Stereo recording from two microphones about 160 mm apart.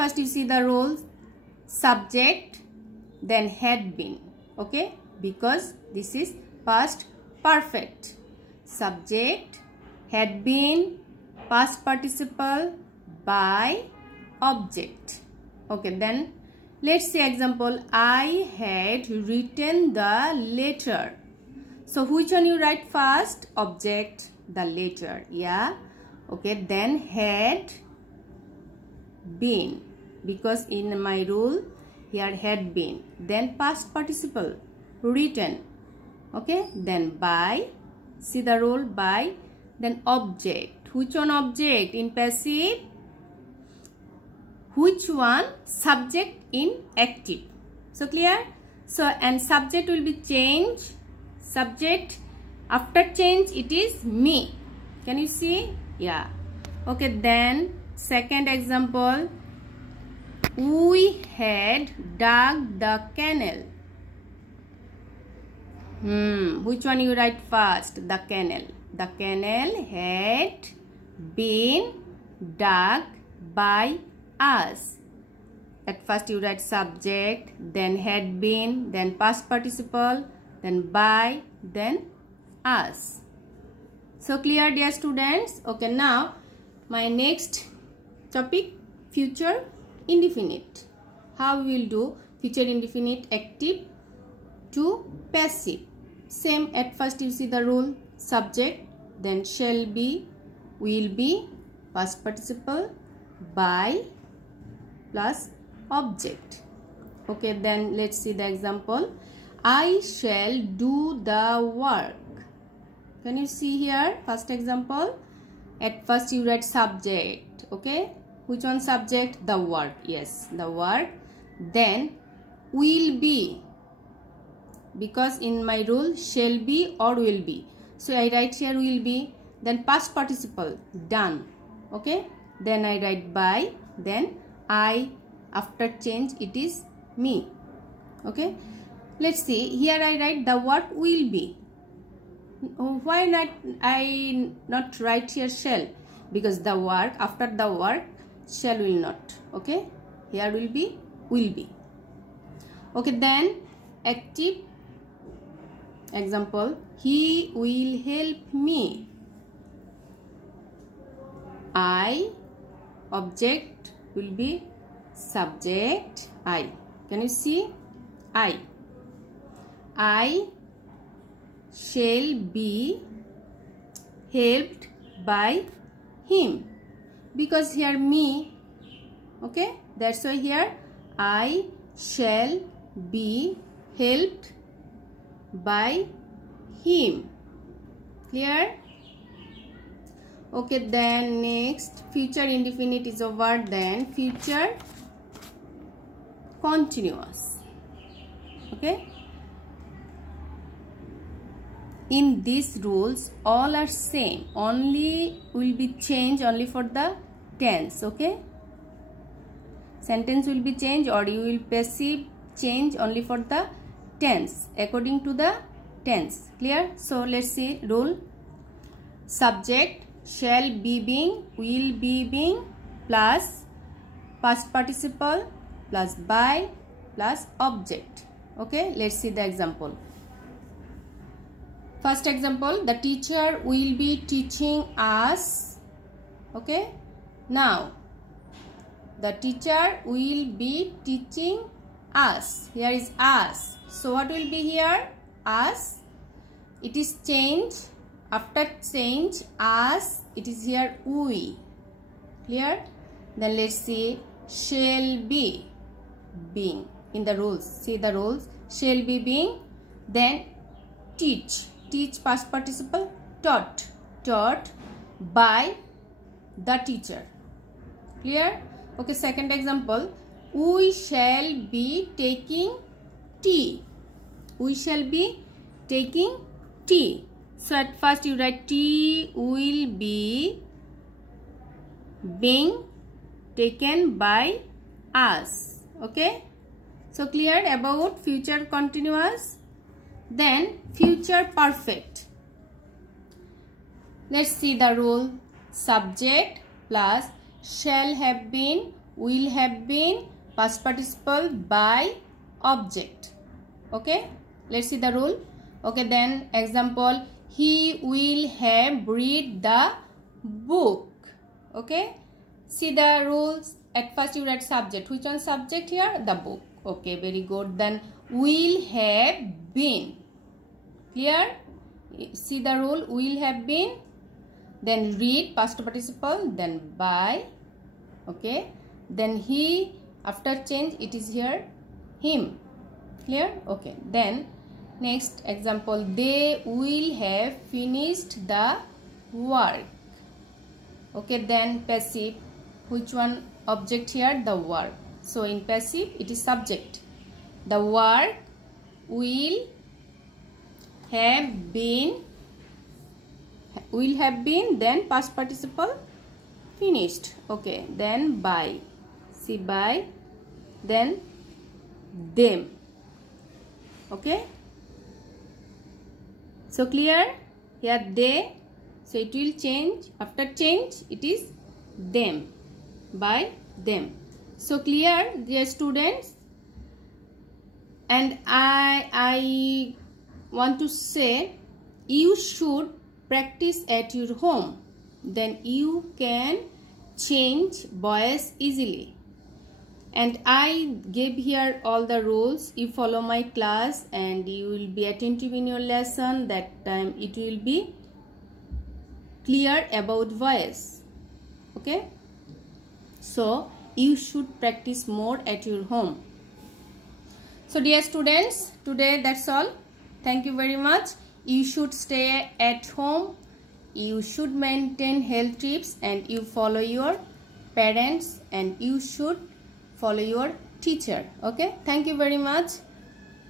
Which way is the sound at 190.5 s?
20° right (ahead or behind).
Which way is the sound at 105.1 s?
15° right (ahead or behind).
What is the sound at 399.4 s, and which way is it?
A woman's voice, 20° right (ahead or behind).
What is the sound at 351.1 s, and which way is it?
Speech, 30° right (ahead or behind).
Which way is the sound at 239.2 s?
20° right (ahead or behind).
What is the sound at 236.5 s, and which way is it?
A woman's voice, 20° right (ahead or behind).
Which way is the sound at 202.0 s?
15° right (ahead or behind).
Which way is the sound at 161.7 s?
20° right (ahead or behind).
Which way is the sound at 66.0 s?
10° right (ahead or behind).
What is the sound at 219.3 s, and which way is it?
A woman's voice, 20° right (ahead or behind).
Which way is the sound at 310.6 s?
25° right (ahead or behind).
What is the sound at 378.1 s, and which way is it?
A woman's voice, 20° right (ahead or behind).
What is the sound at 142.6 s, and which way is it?
A woman's voice, 15° right (ahead or behind).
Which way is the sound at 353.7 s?
20° right (ahead or behind).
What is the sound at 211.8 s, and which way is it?
A woman's voice, 15° right (ahead or behind).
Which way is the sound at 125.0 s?
20° right (ahead or behind).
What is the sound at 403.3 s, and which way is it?
A woman's voice, 15° right (ahead or behind).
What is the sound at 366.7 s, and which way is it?
A woman's voice, 15° right (ahead or behind).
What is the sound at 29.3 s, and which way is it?
A woman's voice, 15° right (ahead or behind).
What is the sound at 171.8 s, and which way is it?
A woman's voice, 15° right (ahead or behind).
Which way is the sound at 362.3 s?
15° right (ahead or behind).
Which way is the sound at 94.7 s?
20° right (ahead or behind).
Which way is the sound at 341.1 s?
25° right (ahead or behind).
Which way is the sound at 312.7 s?
30° right (ahead or behind).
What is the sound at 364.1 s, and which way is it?
A woman's voice, 15° right (ahead or behind).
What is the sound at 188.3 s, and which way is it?
A woman's voice, 20° right (ahead or behind).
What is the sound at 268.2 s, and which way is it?
A woman's voice, 20° right (ahead or behind).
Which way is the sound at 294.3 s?
25° right (ahead or behind).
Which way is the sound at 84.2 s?
15° right (ahead or behind).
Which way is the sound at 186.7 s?
20° right (ahead or behind).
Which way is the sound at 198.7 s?
15° right (ahead or behind).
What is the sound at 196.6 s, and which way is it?
A woman's voice, 15° right (ahead or behind).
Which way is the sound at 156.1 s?
25° right (ahead or behind).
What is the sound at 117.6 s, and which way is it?
A woman's voice, 20° right (ahead or behind).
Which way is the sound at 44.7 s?
10° right (ahead or behind).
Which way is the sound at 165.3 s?
20° right (ahead or behind).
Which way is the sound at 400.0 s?
20° right (ahead or behind).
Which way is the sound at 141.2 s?
20° right (ahead or behind).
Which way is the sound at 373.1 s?
30° right (ahead or behind).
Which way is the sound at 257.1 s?
20° right (ahead or behind).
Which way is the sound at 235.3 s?
20° right (ahead or behind).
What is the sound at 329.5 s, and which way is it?
A woman's voice, 25° right (ahead or behind).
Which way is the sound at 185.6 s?
20° right (ahead or behind).